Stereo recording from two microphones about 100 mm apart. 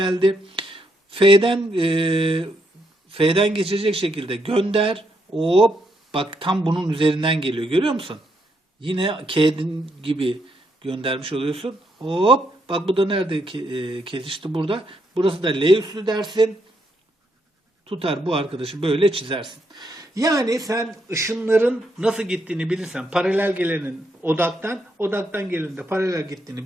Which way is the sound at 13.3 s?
55° right (ahead or behind).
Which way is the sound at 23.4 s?
20° right (ahead or behind).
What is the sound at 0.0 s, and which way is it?
A man's voice, 55° right (ahead or behind).